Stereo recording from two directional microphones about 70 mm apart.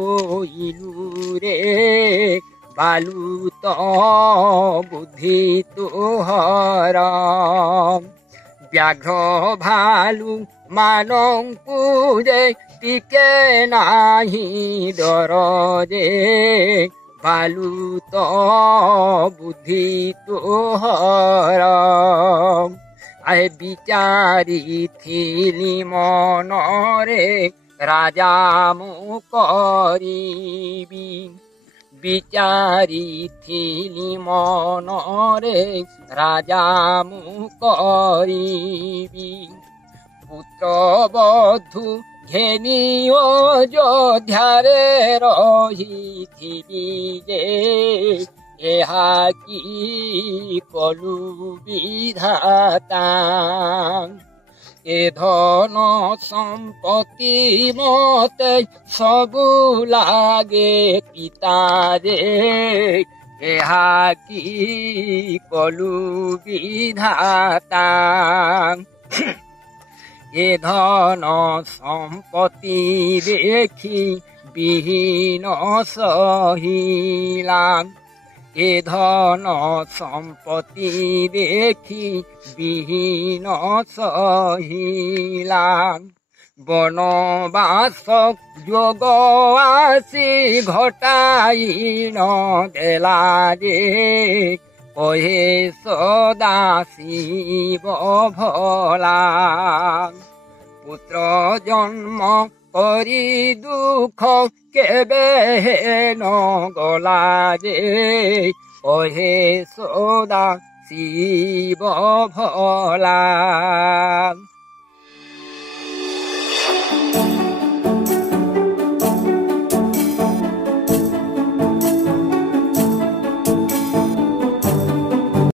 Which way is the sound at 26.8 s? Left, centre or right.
Right.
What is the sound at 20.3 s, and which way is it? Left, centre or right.
Speech, right.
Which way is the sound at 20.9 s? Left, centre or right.
Right.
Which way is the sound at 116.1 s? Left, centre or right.
Centre.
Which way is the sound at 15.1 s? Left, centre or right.
Right.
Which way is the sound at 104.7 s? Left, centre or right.
Right.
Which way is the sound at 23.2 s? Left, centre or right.
Right.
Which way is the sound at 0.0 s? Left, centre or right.
Right.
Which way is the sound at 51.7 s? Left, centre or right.
Right.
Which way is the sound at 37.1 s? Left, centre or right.
Right.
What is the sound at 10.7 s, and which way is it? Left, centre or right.
Speech, right.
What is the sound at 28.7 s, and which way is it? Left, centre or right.
Mantra, left.